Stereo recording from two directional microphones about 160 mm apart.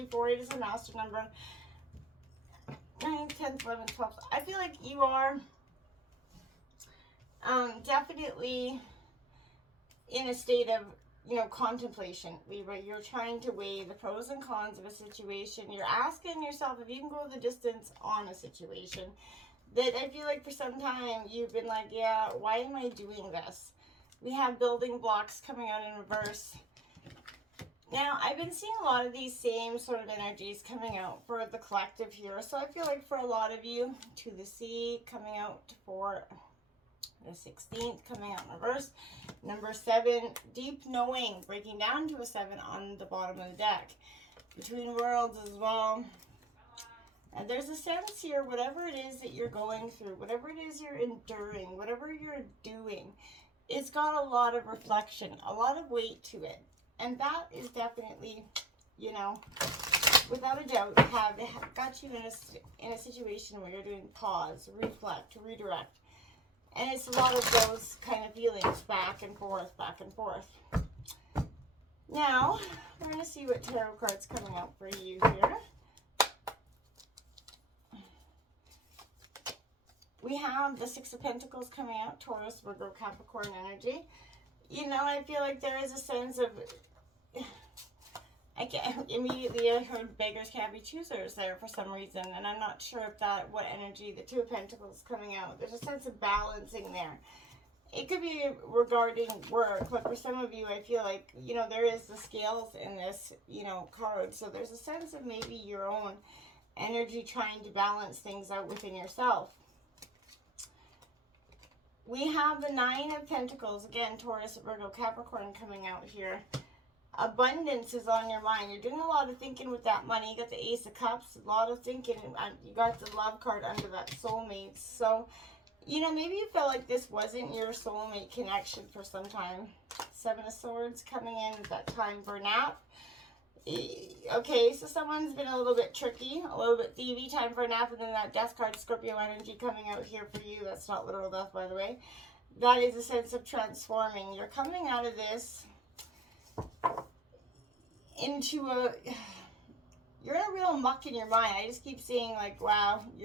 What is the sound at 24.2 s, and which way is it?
Speech, 35° right (ahead or behind).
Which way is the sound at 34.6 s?
40° right (ahead or behind).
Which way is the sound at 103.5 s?
45° right (ahead or behind).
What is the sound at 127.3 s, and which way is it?
Speech, 35° right (ahead or behind).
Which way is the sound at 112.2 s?
30° right (ahead or behind).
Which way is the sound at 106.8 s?
35° right (ahead or behind).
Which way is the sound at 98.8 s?
30° right (ahead or behind).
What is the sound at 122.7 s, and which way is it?
Speech, 30° right (ahead or behind).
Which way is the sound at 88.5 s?
35° right (ahead or behind).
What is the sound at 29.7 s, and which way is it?
Speech, 30° right (ahead or behind).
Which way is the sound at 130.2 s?
35° right (ahead or behind).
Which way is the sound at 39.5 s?
30° right (ahead or behind).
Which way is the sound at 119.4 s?
35° right (ahead or behind).